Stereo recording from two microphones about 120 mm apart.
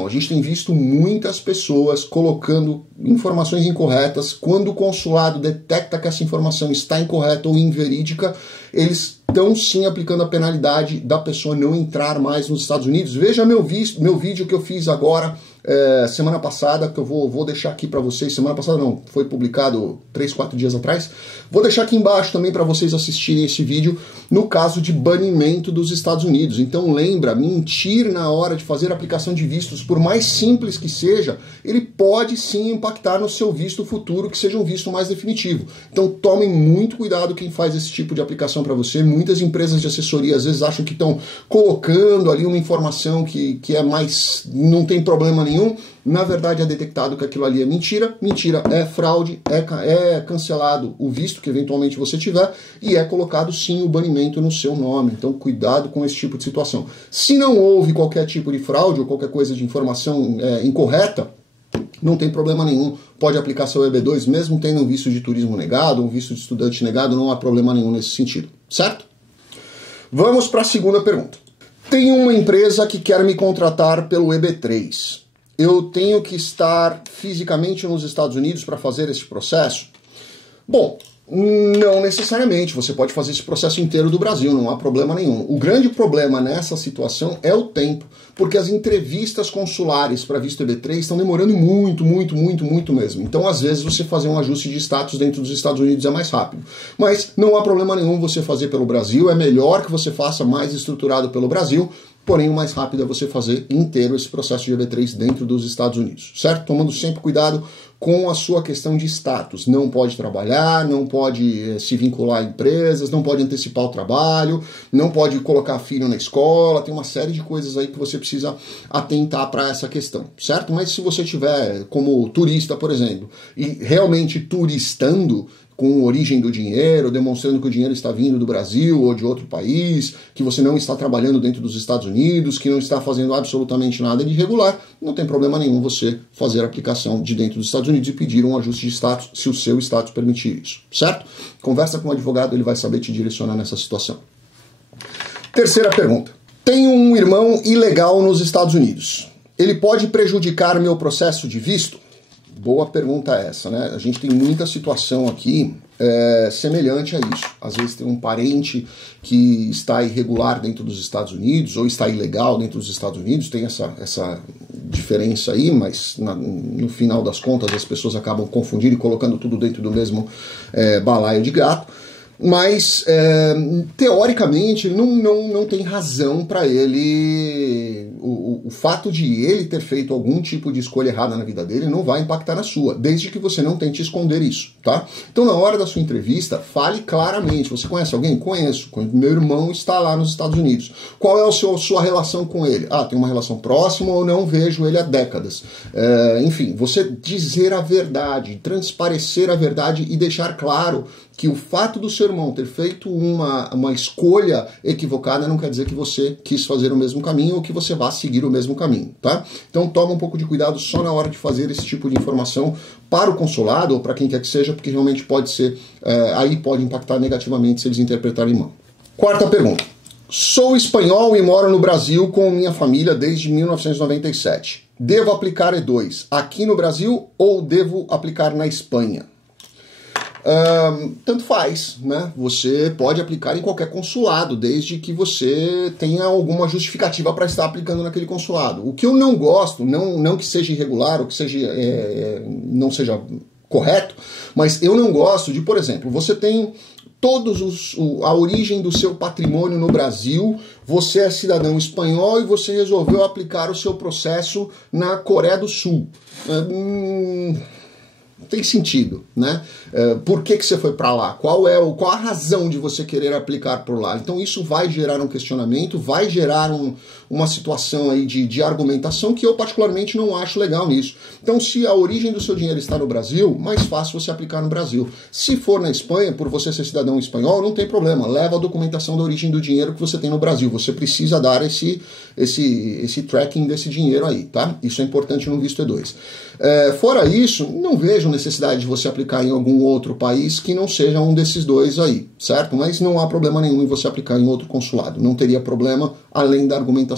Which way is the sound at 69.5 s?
25° left (ahead or behind).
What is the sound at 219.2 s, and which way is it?
Speech, 25° left (ahead or behind).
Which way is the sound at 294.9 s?
35° left (ahead or behind).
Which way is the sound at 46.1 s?
25° left (ahead or behind).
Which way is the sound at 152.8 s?
30° left (ahead or behind).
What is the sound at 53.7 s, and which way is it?
Speech, 45° left (ahead or behind).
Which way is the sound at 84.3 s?
35° left (ahead or behind).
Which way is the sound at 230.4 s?
25° left (ahead or behind).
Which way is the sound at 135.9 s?
50° left (ahead or behind).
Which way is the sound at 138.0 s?
30° left (ahead or behind).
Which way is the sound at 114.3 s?
30° left (ahead or behind).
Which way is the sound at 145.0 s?
25° left (ahead or behind).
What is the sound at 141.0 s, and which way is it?
Speech, 45° left (ahead or behind).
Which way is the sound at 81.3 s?
25° left (ahead or behind).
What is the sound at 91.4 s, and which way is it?
Speech, 25° left (ahead or behind).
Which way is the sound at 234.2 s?
45° left (ahead or behind).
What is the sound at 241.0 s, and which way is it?
Speech, 35° left (ahead or behind).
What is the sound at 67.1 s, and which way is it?
Speech, 55° left (ahead or behind).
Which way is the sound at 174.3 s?
50° left (ahead or behind).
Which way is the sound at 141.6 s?
30° left (ahead or behind).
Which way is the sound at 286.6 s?
30° left (ahead or behind).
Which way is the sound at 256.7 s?
40° left (ahead or behind).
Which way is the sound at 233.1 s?
50° left (ahead or behind).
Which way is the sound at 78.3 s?
35° left (ahead or behind).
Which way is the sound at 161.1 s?
30° left (ahead or behind).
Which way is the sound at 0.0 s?
25° left (ahead or behind).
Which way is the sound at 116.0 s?
60° left (ahead or behind).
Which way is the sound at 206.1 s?
40° left (ahead or behind).